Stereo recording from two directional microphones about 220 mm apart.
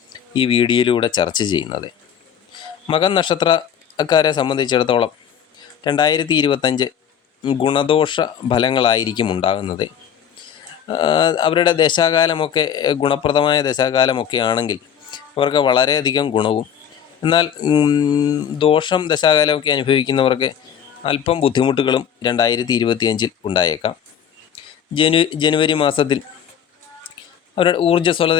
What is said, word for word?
ഈ വീഡിയോയിലൂടെ ചർച്ച ചെയ്യുന്നത്. മകം നക്ഷത്രക്കാരെ സംബന്ധിച്ചിടത്തോളം രണ്ടായിരത്തി ഇരുപത്തഞ്ച് ഗുണദോഷ ഫലങ്ങളായിരിക്കും ഉണ്ടാകുന്നത്. അവരുടെ ദശാകാലമൊക്കെ ഗുണപ്രദമായ ദശാകാലമൊക്കെ ആണെങ്കിൽ അവർക്ക് വളരെയധികം ഗുണവും, എന്നാൽ ദോഷം ദശാകാലമൊക്കെ അനുഭവിക്കുന്നവർക്ക് അല്പം ബുദ്ധിമുട്ടുകളും രണ്ടായിരത്തി ഇരുപത്തിയഞ്ചിൽ ഉണ്ടായേക്കാം. ജനു ജനുവരി മാസത്തിൽ അവരുടെ ഊർജ്ജസ്വലത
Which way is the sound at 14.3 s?
20° left (ahead or behind).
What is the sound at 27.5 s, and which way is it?
Speech, 25° left (ahead or behind).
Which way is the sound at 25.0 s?
25° left (ahead or behind).